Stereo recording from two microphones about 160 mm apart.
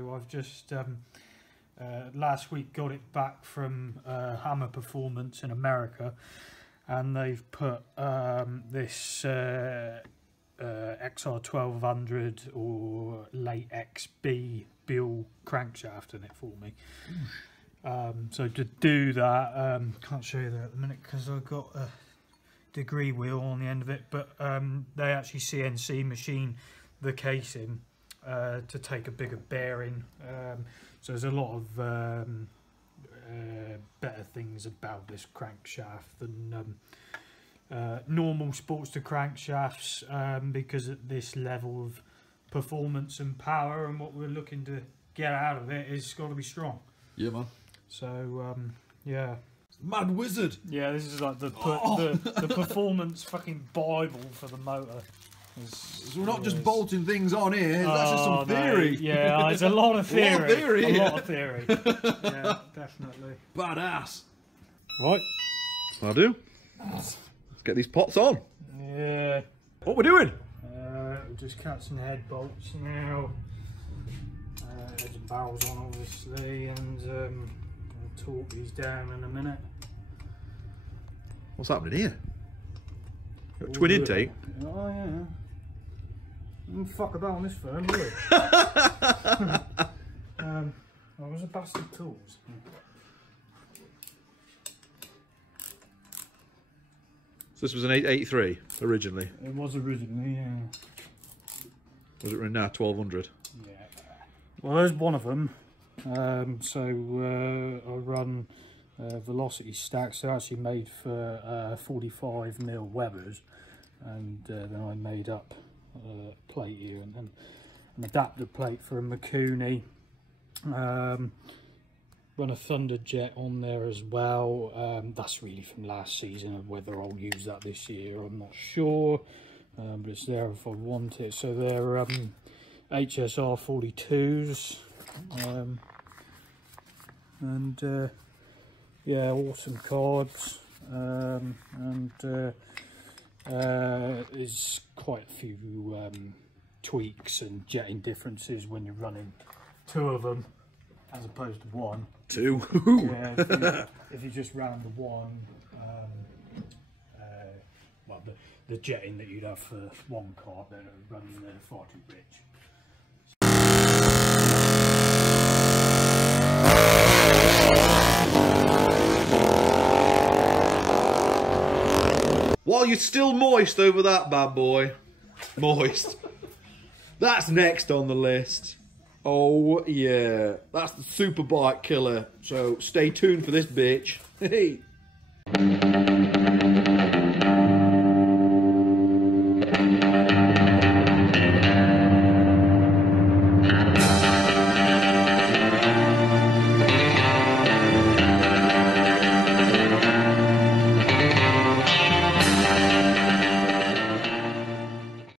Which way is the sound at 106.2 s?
30° right (ahead or behind).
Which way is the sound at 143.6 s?
30° right (ahead or behind).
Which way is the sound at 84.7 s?
35° right (ahead or behind).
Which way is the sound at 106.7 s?
45° right (ahead or behind).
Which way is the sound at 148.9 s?
15° left (ahead or behind).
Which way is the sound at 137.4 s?
25° right (ahead or behind).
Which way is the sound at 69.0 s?
50° right (ahead or behind).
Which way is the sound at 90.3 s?
15° right (ahead or behind).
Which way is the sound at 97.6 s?
5° right (ahead or behind).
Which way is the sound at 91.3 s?
5° right (ahead or behind).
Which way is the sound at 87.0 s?
15° right (ahead or behind).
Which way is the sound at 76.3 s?
35° right (ahead or behind).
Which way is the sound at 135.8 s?
10° right (ahead or behind).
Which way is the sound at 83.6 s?
10° right (ahead or behind).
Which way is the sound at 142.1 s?
20° right (ahead or behind).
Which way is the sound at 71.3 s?
25° right (ahead or behind).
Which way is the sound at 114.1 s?
25° right (ahead or behind).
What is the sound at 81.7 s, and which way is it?
Speech, 15° right (ahead or behind).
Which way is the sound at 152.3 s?
15° right (ahead or behind).